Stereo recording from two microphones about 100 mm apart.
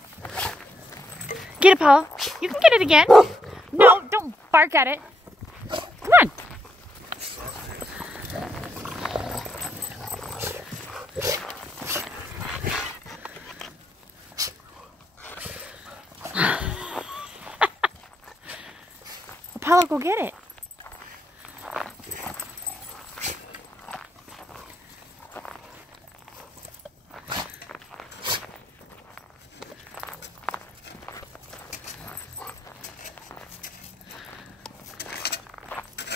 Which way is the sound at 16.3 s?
10° right (ahead or behind).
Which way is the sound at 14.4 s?
40° right (ahead or behind).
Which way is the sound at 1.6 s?
10° right (ahead or behind).